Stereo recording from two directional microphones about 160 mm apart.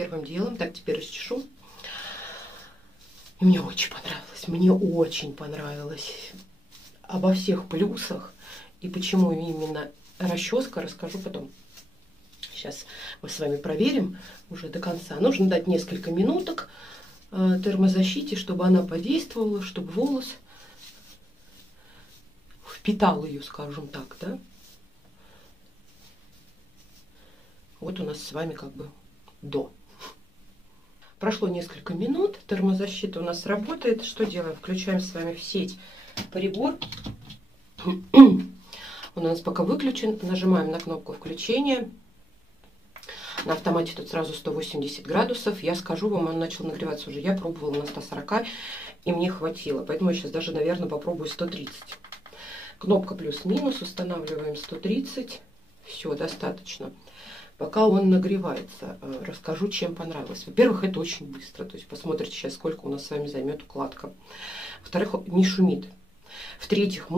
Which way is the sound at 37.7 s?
20° right (ahead or behind).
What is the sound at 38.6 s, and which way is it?
Speech, centre (ahead or behind).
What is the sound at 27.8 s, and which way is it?
Speech, centre (ahead or behind).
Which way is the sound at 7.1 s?
5° right (ahead or behind).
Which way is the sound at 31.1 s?
10° right (ahead or behind).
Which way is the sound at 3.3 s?
10° left (ahead or behind).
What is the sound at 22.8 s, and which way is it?
Speech, centre (ahead or behind).